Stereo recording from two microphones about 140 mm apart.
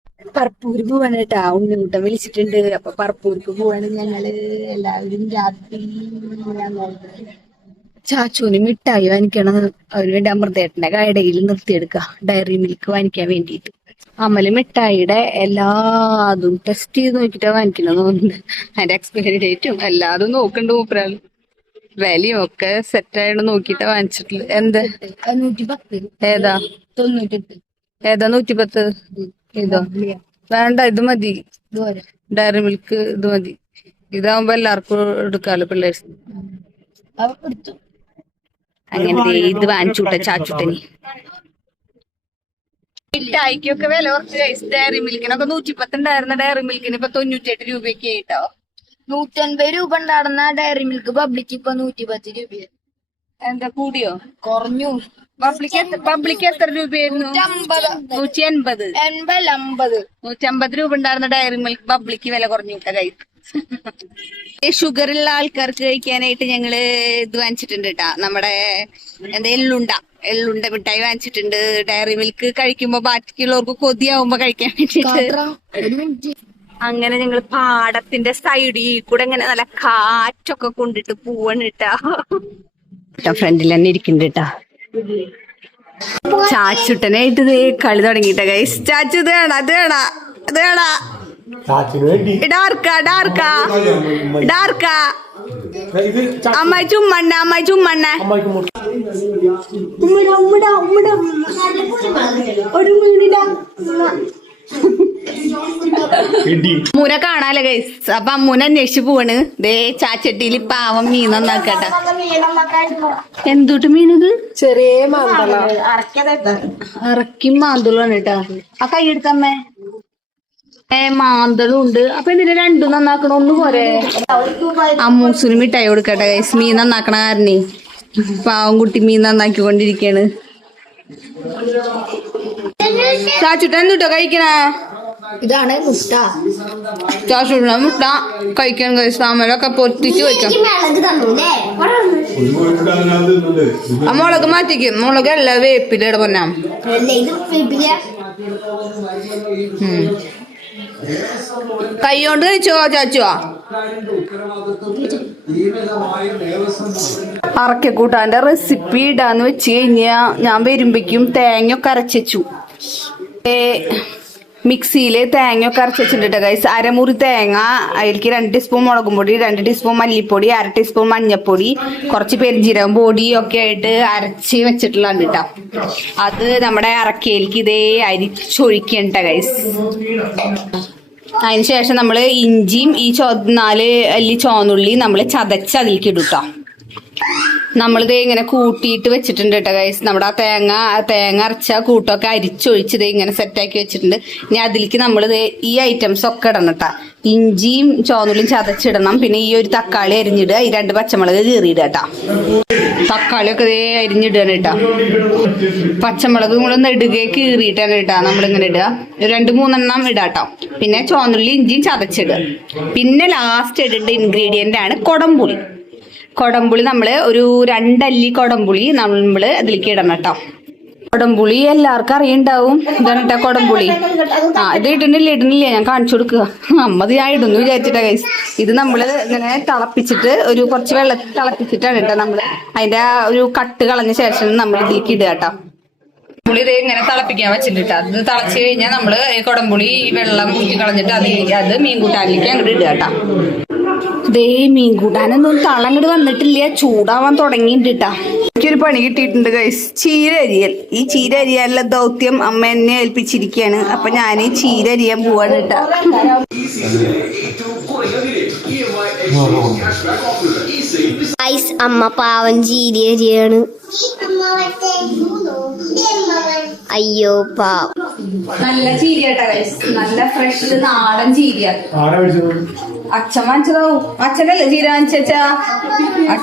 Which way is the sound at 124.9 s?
5° right (ahead or behind).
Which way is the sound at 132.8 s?
10° right (ahead or behind).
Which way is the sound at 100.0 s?
30° right (ahead or behind).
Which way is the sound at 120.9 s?
Centre (ahead or behind).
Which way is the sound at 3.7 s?
30° right (ahead or behind).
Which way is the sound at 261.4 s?
5° right (ahead or behind).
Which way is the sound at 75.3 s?
75° right (ahead or behind).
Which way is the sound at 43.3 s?
Centre (ahead or behind).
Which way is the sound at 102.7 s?
35° right (ahead or behind).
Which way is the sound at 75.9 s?
90° right.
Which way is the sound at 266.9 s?
Centre (ahead or behind).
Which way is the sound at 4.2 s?
30° right (ahead or behind).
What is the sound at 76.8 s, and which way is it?
A woman's voice, 10° right (ahead or behind).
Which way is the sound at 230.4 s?
Centre (ahead or behind).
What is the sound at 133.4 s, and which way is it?
A woman's voice, centre (ahead or behind).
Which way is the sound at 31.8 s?
25° right (ahead or behind).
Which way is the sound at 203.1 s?
5° right (ahead or behind).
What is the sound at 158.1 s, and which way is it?
Speech, 15° right (ahead or behind).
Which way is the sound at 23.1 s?
15° right (ahead or behind).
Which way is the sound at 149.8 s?
5° left (ahead or behind).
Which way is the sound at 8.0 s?
25° right (ahead or behind).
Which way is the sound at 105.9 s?
40° right (ahead or behind).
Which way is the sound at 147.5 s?
20° right (ahead or behind).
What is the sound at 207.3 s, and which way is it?
Speech, centre (ahead or behind).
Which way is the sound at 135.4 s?
70° left (ahead or behind).